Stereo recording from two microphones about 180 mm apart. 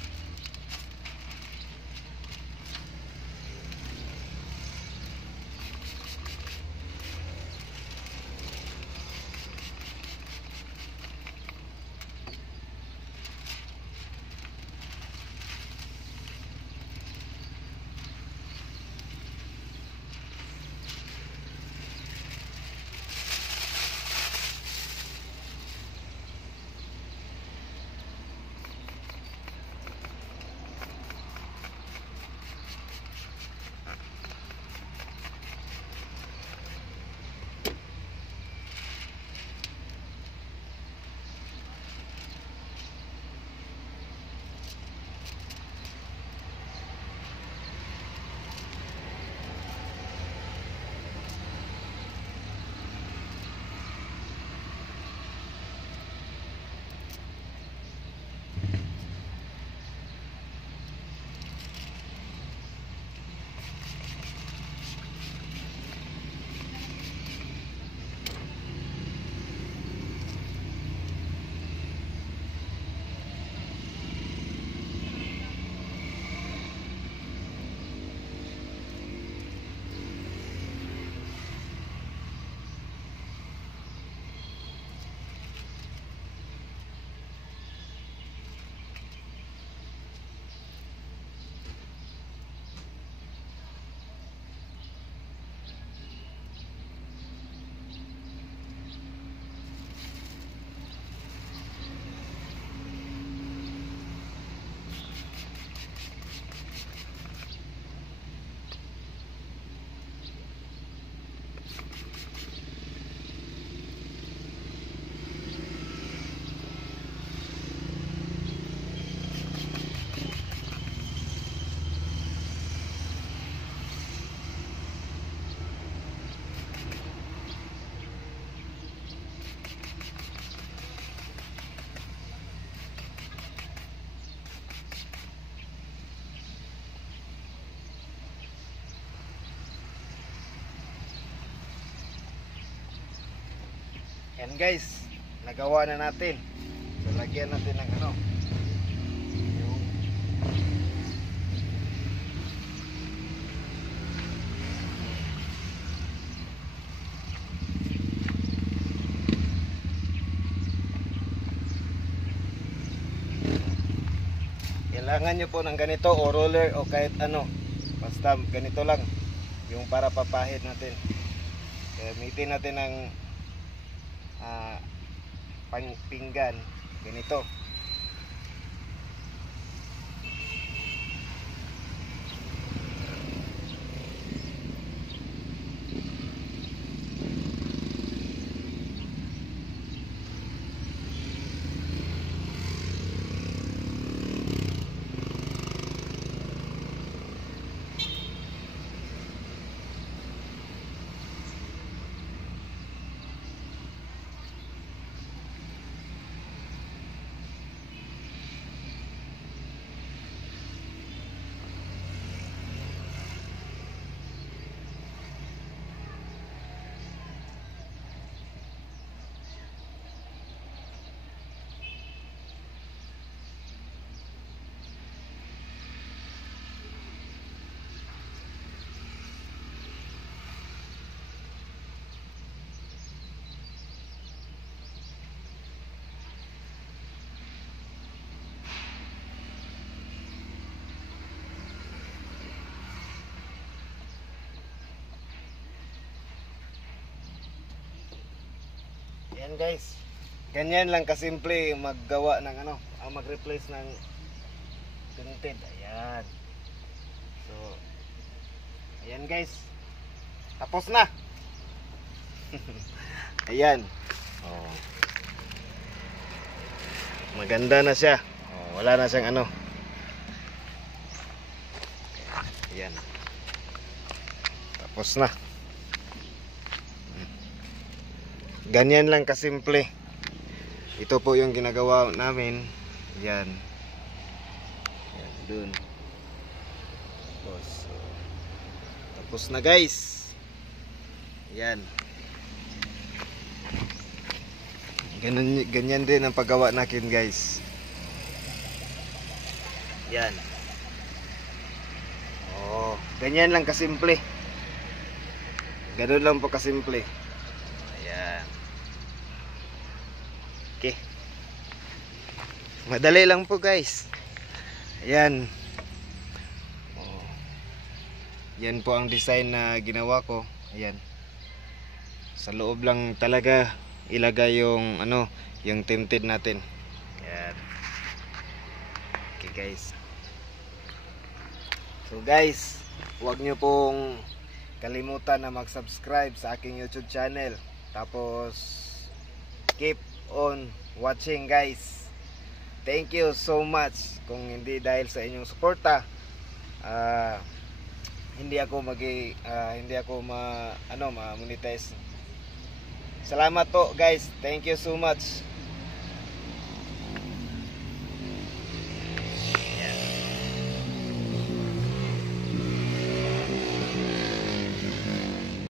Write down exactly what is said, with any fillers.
Yan guys, nagawa na natin. So lagyan natin ng ano, yung kailangan nyo po ng ganito o roller o kahit ano, basta ganito lang yung para papahid natin. Gamitin natin ng Uh, pinggan ganito. Yan guys, ganyan lang kasimple maggawa ng ano, ang mag-replace ng tinted. Ayan. So, ayan guys, tapos na. Ayan. Oh. Maganda na siya. Oh, wala na siyang ano. Ayan. Tapos na. Ganyan lang kasimple. Ito po yung ginagawa namin. Yan. Yan, dun. Tapos, so, tapos na guys. Yan. Ganyan, ganyan din ang paggawa natin guys. Yan. Oh, ganyan lang kasimple. Ganun lang po kasimple. Ayan. Okay. Madali lang po guys. Ayan. Oh. Yan po ang design na ginawa ko. Ayan. Sa loob lang talaga ilagay yung ano, yung tinted natin. Ayan. Okay guys. So guys, huwag nyo pong kalimutan na mag-subscribe sa aking YouTube channel. Tapos keep on watching guys. Thank you so much. Kung hindi dahil sa inyong suporta, uh, hindi ako magi uh, hindi ako ma ano ma-monetize. Salamat po guys. Thank you so much.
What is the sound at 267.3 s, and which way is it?
Speech, 5° right (ahead or behind).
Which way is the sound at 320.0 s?
25° right (ahead or behind).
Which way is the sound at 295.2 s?
30° right (ahead or behind).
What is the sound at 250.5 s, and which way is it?
Speech, 5° right (ahead or behind).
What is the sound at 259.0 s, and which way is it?
Speech, centre (ahead or behind).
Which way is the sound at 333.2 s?
10° left (ahead or behind).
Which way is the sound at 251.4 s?
Centre (ahead or behind).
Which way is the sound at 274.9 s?
10° right (ahead or behind).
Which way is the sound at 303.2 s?
5° right (ahead or behind).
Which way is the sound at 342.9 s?
5° left (ahead or behind).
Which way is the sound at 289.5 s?
25° left (ahead or behind).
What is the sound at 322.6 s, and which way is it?
Speech, 45° right (ahead or behind).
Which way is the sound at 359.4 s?
40° left (ahead or behind).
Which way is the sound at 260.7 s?
10° right (ahead or behind).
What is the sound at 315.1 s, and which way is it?
Speech, 5° right (ahead or behind).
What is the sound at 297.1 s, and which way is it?
Speech, 10° right (ahead or behind).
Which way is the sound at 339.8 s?
5° left (ahead or behind).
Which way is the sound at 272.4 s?
15° right (ahead or behind).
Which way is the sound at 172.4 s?
Centre (ahead or behind).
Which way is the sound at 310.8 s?
10° right (ahead or behind).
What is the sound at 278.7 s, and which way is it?
Speech, 20° right (ahead or behind).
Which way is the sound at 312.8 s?
Centre (ahead or behind).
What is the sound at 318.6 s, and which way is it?
Speech, 35° right (ahead or behind).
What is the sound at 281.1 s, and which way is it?
Speech, 20° right (ahead or behind).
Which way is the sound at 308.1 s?
Centre (ahead or behind).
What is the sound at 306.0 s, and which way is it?
Speech, 15° right (ahead or behind).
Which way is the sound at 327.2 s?
10° right (ahead or behind).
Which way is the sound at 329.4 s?
5° left (ahead or behind).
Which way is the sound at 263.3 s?
5° left (ahead or behind).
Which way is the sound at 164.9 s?
5° right (ahead or behind).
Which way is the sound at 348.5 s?
5° left (ahead or behind).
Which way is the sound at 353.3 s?
5° left (ahead or behind).